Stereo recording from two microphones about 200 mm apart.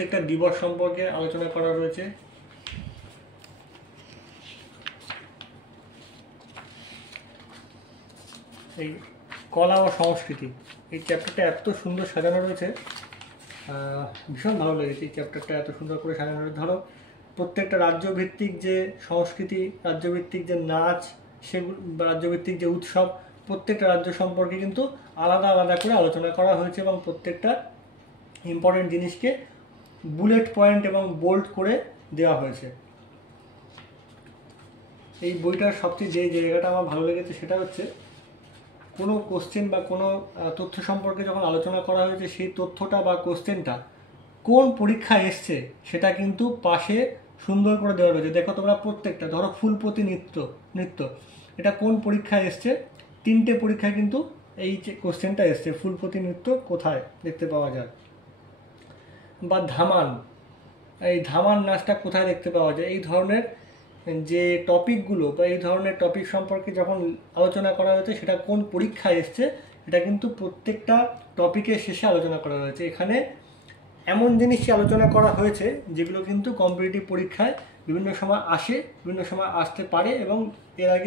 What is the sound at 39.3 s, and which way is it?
A man's voice, 45° left (ahead or behind).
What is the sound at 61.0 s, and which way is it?
A man's voice, 45° left (ahead or behind).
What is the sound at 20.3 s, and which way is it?
A man's voice, 50° left (ahead or behind).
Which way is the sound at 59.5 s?
50° left (ahead or behind).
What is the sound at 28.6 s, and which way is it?
A man's voice, 45° left (ahead or behind).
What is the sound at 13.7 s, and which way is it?
Speech, 50° left (ahead or behind).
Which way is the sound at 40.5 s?
45° left (ahead or behind).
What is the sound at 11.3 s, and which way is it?
Speech, 45° left (ahead or behind).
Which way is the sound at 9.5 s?
45° left (ahead or behind).